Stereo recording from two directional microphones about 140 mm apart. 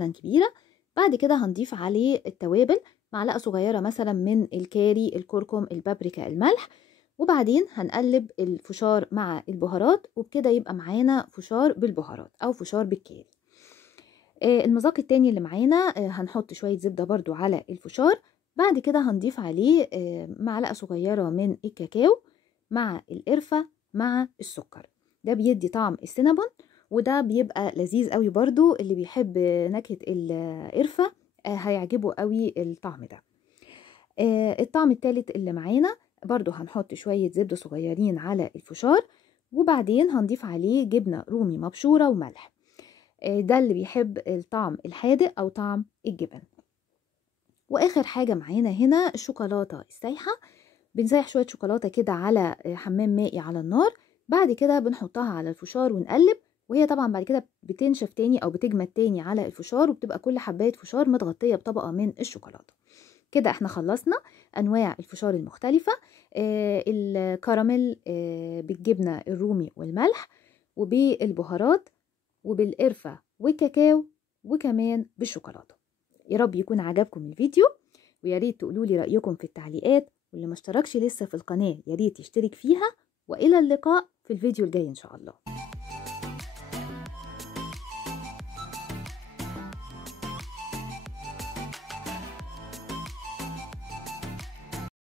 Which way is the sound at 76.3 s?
25° left (ahead or behind).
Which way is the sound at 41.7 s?
35° left (ahead or behind).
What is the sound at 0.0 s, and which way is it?
Speech, 30° left (ahead or behind).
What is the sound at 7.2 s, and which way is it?
Speech, 25° left (ahead or behind).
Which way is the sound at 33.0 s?
35° left (ahead or behind).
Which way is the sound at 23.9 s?
25° left (ahead or behind).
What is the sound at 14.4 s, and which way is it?
Speech, 30° left (ahead or behind).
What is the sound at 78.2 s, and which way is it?
Speech, 20° left (ahead or behind).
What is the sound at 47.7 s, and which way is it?
Speech, 25° left (ahead or behind).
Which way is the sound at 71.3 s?
20° left (ahead or behind).